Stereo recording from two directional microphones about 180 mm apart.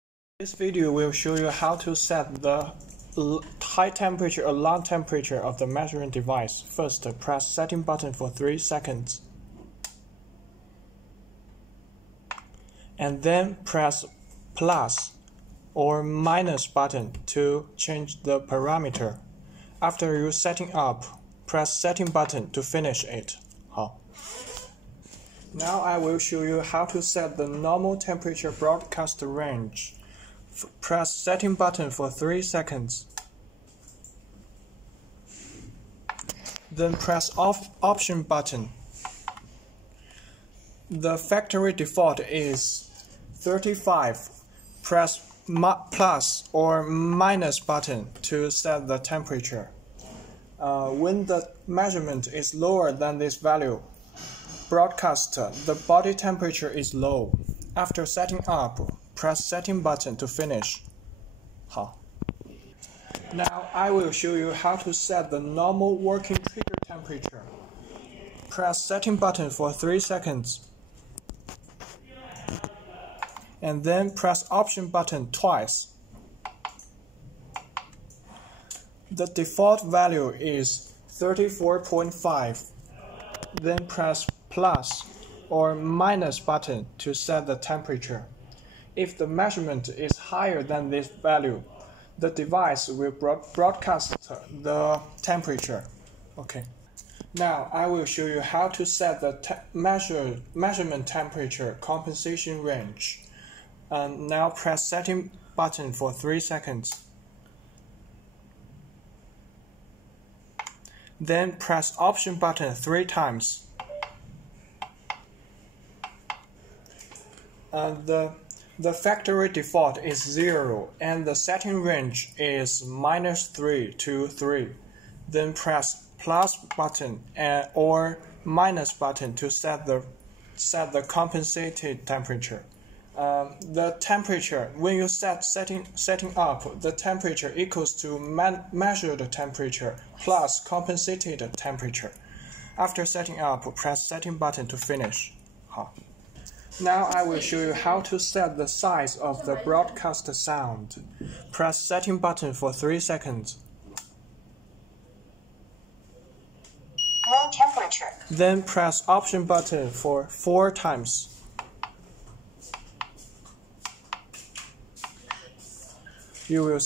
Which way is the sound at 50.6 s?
25° right (ahead or behind).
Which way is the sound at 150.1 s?
60° right (ahead or behind).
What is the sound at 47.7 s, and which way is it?
Speech, centre (ahead or behind).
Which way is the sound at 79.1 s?
15° right (ahead or behind).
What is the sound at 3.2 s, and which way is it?
Speech, 10° right (ahead or behind).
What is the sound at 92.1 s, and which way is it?
Speech, 50° right (ahead or behind).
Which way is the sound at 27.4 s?
15° right (ahead or behind).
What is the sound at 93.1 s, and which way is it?
Speech, 15° right (ahead or behind).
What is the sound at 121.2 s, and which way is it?
Speech, 15° right (ahead or behind).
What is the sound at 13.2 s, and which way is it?
Speech, 5° right (ahead or behind).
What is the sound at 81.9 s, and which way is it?
Speech, 15° right (ahead or behind).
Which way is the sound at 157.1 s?
Centre (ahead or behind).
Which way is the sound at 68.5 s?
20° right (ahead or behind).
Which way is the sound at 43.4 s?
25° right (ahead or behind).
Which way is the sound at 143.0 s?
10° right (ahead or behind).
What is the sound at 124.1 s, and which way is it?
Speech, 20° right (ahead or behind).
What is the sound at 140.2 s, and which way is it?
Speech, 20° right (ahead or behind).